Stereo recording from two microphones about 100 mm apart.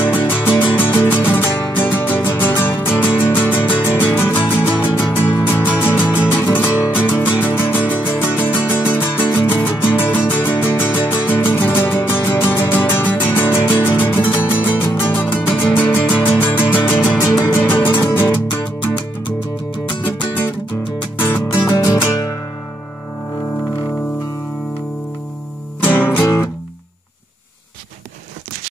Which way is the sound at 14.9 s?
20° left (ahead or behind).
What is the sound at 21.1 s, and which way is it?
Music, 20° left (ahead or behind).